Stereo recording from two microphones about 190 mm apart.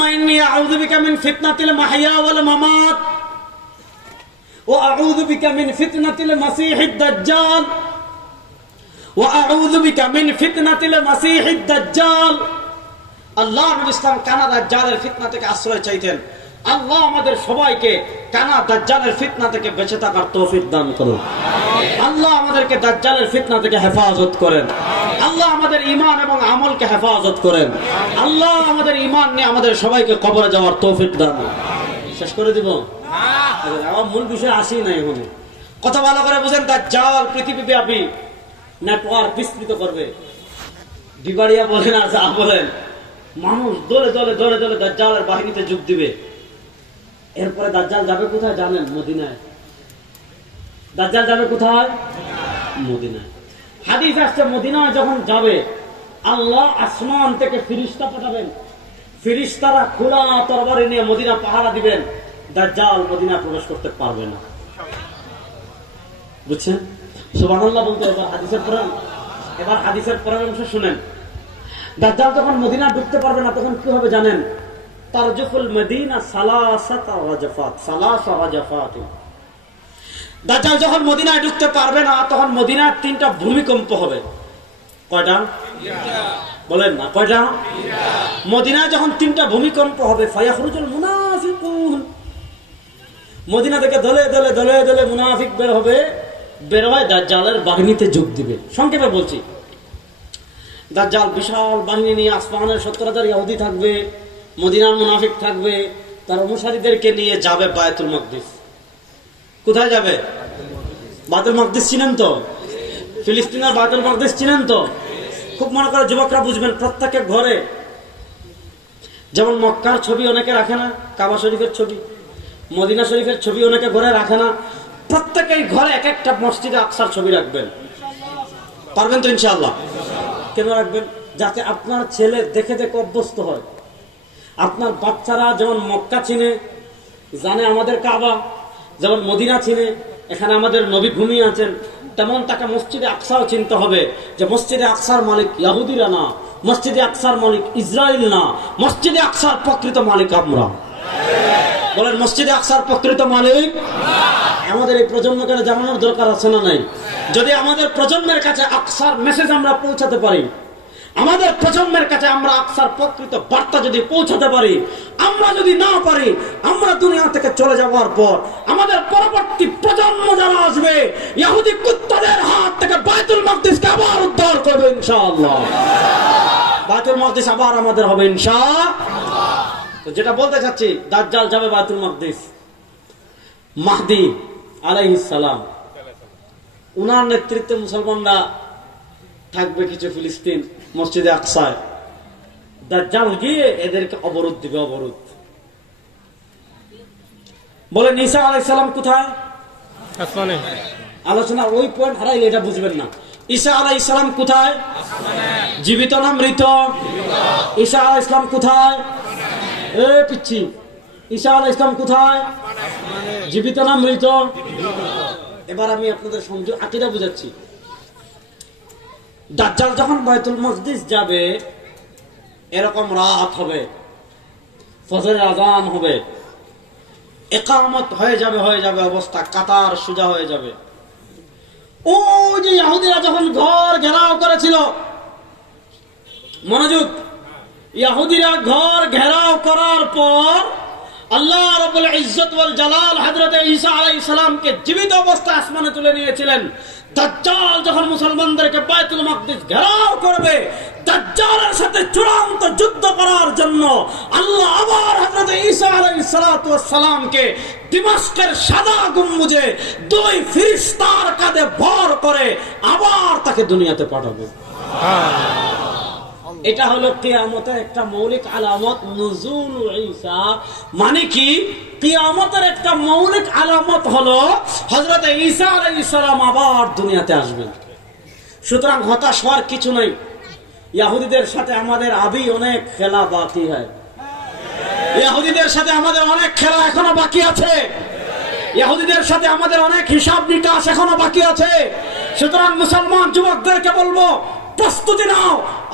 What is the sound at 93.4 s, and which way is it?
A man's voice, 40° right (ahead or behind).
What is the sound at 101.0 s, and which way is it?
A man's voice, 40° right (ahead or behind).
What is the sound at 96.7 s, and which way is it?
A man's voice, 35° right (ahead or behind).